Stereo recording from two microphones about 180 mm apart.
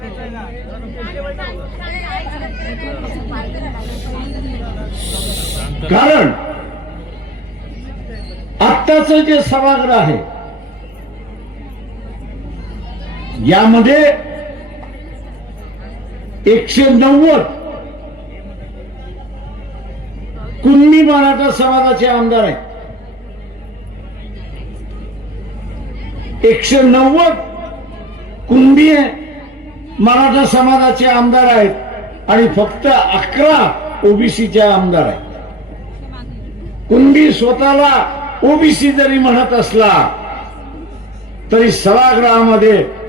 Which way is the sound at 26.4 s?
60° right (ahead or behind).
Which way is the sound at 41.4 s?
65° right (ahead or behind).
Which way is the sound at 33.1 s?
60° right (ahead or behind).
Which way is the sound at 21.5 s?
65° right (ahead or behind).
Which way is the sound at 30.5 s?
65° right (ahead or behind).